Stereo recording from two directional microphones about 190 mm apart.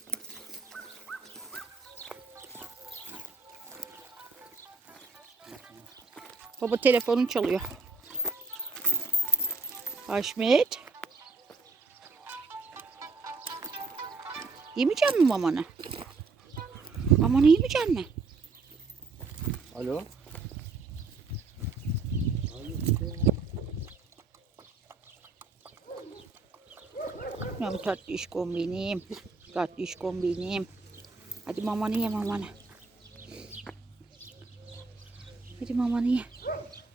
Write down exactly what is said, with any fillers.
Baba telefonun çalıyor. Haşmet. Yemeyecek mi mamanı? Mamanı yemeyecek mi? Alo. Benim tatlışkom benim. Tatlışkom benim. Hadi mamanı ye mamanı. Hadi mamanı ye.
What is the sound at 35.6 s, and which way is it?
Speech, 5° right (ahead or behind).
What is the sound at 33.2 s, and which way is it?
Bird, 5° right (ahead or behind).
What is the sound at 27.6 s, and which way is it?
Speech, 5° right (ahead or behind).